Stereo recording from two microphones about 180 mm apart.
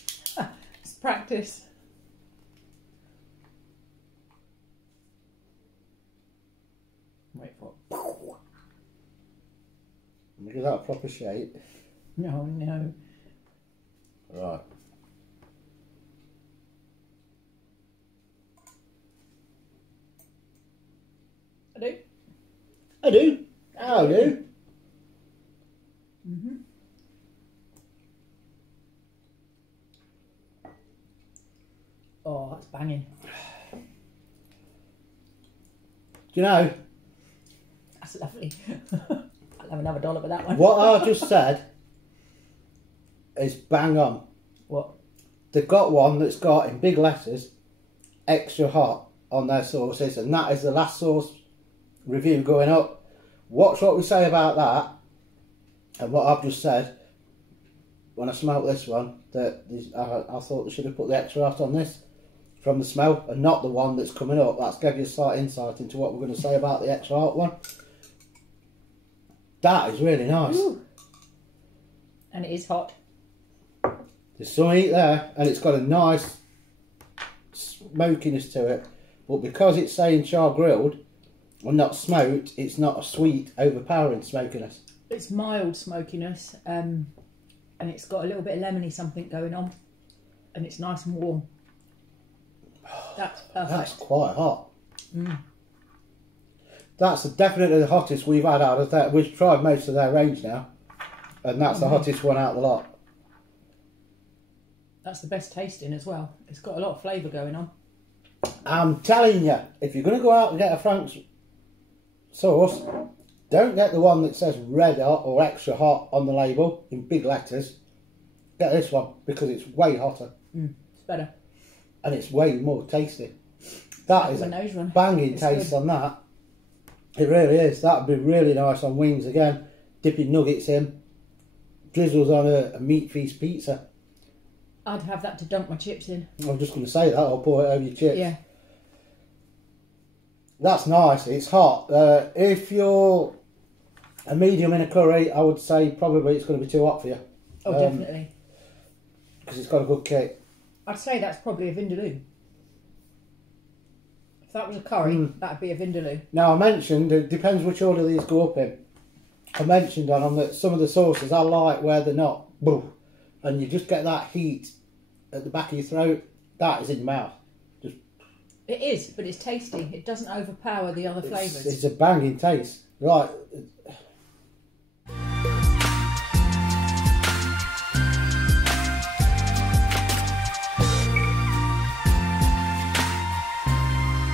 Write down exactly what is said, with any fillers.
It's practice. Wait for it. Give that a proper shape. No, no. Right. I do. I do. I do. Mm-hmm. Oh, that's banging. Do you know? That's lovely. I'll have another dollar for that one. What I just said is bang on. What? They've got one that's got, in big letters, extra hot on their sauces, and that is the last sauce review going up. Watch what we say about that, and what I've just said when I smelt this one, that I, I thought they should have put the extra hot on this from the smell, and not the one that's coming up. That's gave you a slight insight into what we're going to say about the extra hot one. That is really nice. Ooh. And it is hot. There's some heat there, and it's got a nice smokiness to it, but because it's saying char grilled and not smoked, it's not a sweet, overpowering smokiness. It's mild smokiness, um, and it's got a little bit of lemony something going on, and it's nice and warm. That's perfect. That's quite hot. Mm. That's definitely the hottest we've had out of that. We've tried most of their range now, and that's mm-hmm. the hottest one out of the lot. That's the best tasting as well. It's got a lot of flavour going on. I'm telling you, if you're going to go out and get a Frank's sauce, don't get the one that says red hot or extra hot on the label in big letters. Get this one, because it's way hotter. Mm, it's better. And it's way more tasty. That is a banging taste on that. It really is. That would be really nice on wings again. Dipping nuggets in. Drizzles on a, a meat feast pizza. I'd have that to dunk my chips in. I'm just going to say that. I'll pour it over your chips. Yeah. That's nice. It's hot. Uh, if you're a medium in a curry, I would say probably it's going to be too hot for you. Oh, um, definitely. Because it's got a good kick. I'd say that's probably a vindaloo. If that was a curry, mm. that'd be a vindaloo. Now, I mentioned, it depends which order these go up in. I mentioned on them that some of the sauces I like where they're not, boo, and you just get that heat at the back of your throat. That is in your mouth. Just. It is, but it's tasty. It doesn't overpower the other flavours. It's a banging taste. Right.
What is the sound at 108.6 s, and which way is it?
Speech, 10° right (ahead or behind).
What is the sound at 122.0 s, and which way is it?
Speech, 15° right (ahead or behind).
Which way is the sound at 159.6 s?
15° right (ahead or behind).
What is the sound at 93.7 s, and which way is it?
Speech, 10° right (ahead or behind).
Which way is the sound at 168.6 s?
10° left (ahead or behind).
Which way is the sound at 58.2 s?
15° right (ahead or behind).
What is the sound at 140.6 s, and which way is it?
Speech, 15° right (ahead or behind).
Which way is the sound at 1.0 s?
15° left (ahead or behind).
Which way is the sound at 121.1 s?
15° left (ahead or behind).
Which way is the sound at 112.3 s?
10° right (ahead or behind).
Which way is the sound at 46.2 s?
10° right (ahead or behind).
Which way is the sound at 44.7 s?
10° left (ahead or behind).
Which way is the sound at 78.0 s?
10° right (ahead or behind).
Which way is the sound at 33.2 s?
15° right (ahead or behind).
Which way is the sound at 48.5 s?
10° right (ahead or behind).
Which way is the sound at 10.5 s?
15° right (ahead or behind).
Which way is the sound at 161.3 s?
10° right (ahead or behind).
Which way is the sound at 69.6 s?
10° right (ahead or behind).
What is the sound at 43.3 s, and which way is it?
Speech, 10° right (ahead or behind).